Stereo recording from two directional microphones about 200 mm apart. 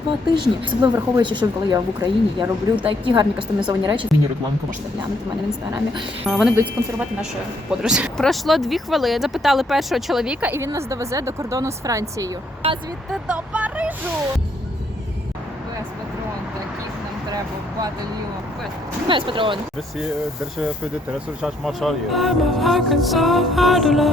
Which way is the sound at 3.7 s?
20° right (ahead or behind).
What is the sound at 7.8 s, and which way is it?
Speech, 5° right (ahead or behind).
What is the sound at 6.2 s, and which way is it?
Speech, centre (ahead or behind).